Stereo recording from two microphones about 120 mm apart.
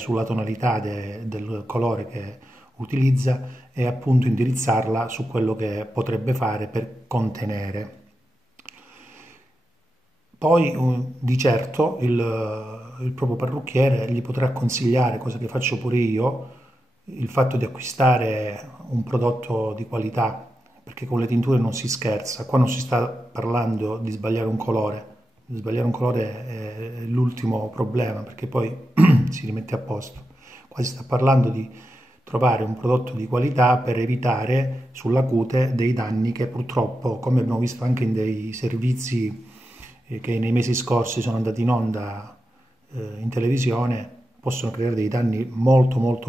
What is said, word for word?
sulla tonalità de, del colore che utilizza e appunto indirizzarla su quello che potrebbe fare per contenere. Poi di certo il, il proprio parrucchiere gli potrà consigliare, cosa che faccio pure io, il fatto di acquistare un prodotto di qualità, perché con le tinture non si scherza. Qua non si sta parlando di sbagliare un colore, sbagliare un colore è l'ultimo problema, perché poi si rimette a posto. Qua si sta parlando di trovare un prodotto di qualità per evitare sulla cute dei danni che purtroppo, come abbiamo visto anche in dei servizi che nei mesi scorsi sono andati in onda eh, in televisione, possono creare dei danni molto molto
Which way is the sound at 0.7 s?
90° right.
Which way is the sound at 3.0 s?
25° right (ahead or behind).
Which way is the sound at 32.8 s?
20° right (ahead or behind).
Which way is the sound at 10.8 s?
25° right (ahead or behind).